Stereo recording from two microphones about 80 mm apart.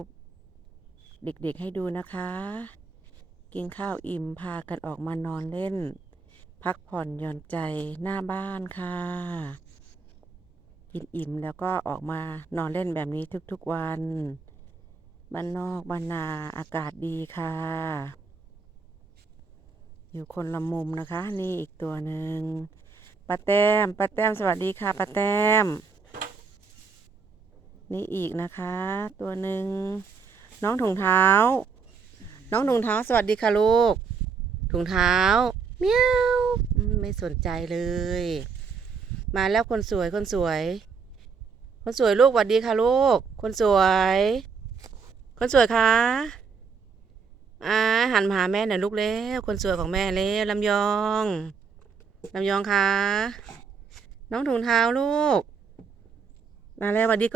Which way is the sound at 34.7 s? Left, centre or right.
Centre.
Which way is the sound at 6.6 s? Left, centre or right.
Left.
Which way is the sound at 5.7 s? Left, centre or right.
Left.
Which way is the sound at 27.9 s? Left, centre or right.
Left.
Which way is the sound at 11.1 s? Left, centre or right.
Left.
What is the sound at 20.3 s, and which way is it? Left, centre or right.
Speech, left.